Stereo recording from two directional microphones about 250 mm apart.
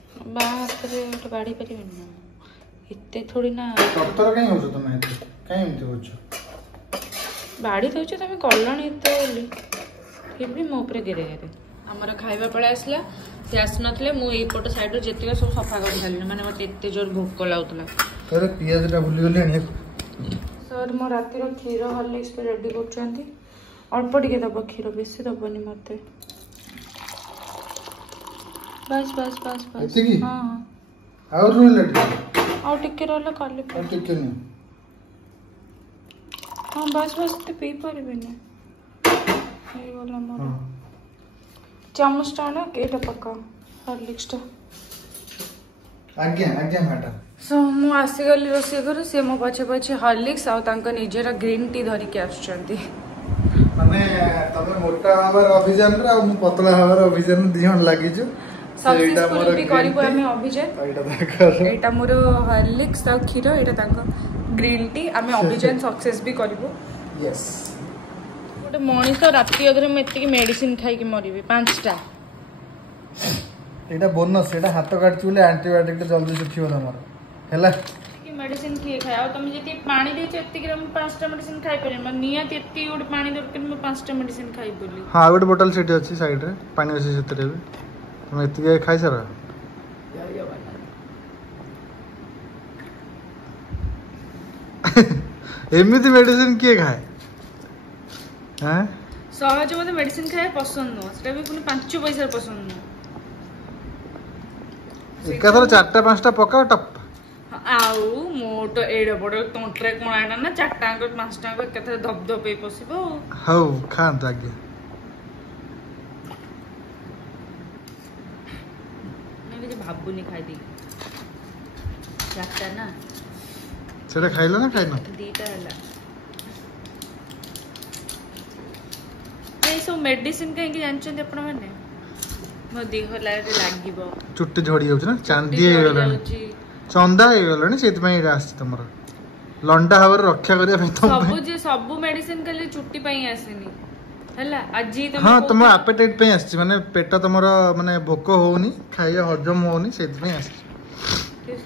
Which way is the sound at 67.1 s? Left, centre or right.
Centre.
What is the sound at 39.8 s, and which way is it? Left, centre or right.
A woman's voice, centre.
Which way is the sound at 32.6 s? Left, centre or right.
Centre.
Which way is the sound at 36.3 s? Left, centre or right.
Centre.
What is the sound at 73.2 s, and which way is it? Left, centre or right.
A man's voice, centre.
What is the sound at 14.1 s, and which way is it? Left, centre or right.
A woman's voice, centre.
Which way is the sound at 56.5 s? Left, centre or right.
Centre.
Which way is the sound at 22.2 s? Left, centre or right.
Centre.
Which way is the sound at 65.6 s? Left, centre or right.
Centre.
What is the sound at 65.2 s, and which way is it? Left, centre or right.
A woman's voice, left.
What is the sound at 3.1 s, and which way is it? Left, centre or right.
Speech, centre.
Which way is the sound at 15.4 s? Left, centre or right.
Centre.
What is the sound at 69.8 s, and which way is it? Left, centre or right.
A woman's voice, centre.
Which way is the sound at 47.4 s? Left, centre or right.
Centre.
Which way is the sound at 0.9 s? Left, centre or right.
Centre.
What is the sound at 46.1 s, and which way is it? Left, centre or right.
A man's voice, right.